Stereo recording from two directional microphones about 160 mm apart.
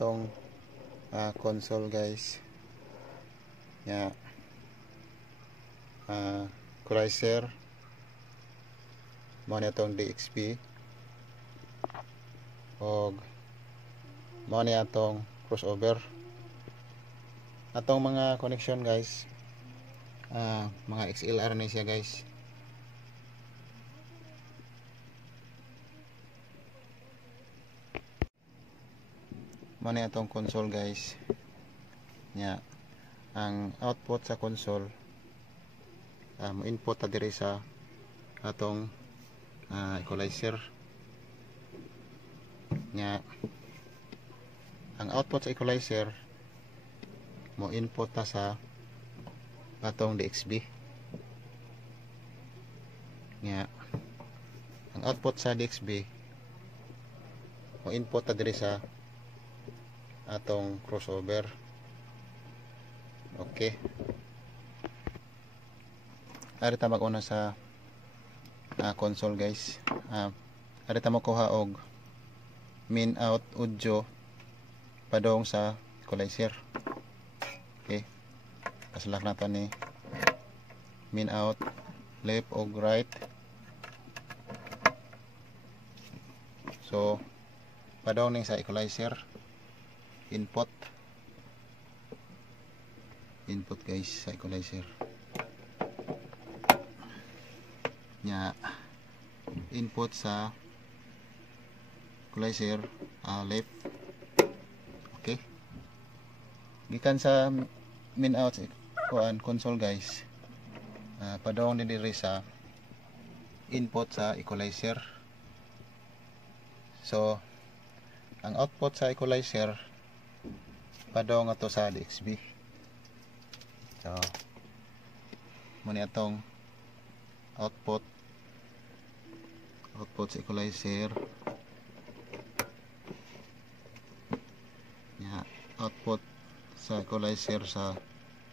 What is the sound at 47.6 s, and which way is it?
A man's voice, 5° left (ahead or behind).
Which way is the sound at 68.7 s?
5° right (ahead or behind).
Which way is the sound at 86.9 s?
5° right (ahead or behind).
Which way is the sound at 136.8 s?
5° right (ahead or behind).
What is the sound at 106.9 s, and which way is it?
Speech, centre (ahead or behind).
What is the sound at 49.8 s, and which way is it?
A man's voice, 5° left (ahead or behind).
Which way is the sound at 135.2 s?
5° right (ahead or behind).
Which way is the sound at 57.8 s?
Centre (ahead or behind).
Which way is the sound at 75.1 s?
Centre (ahead or behind).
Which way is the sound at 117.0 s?
Centre (ahead or behind).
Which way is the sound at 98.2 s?
5° right (ahead or behind).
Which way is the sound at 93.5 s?
5° right (ahead or behind).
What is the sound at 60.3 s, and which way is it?
A man's voice, centre (ahead or behind).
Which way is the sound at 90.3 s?
5° right (ahead or behind).